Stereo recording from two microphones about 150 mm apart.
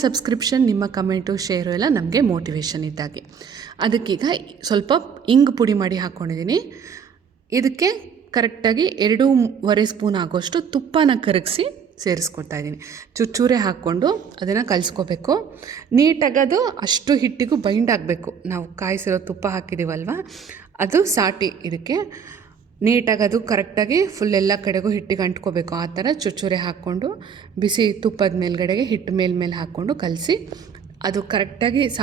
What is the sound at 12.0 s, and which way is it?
A woman's voice, 20° right (ahead or behind).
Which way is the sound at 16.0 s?
25° right (ahead or behind).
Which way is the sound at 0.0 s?
25° right (ahead or behind).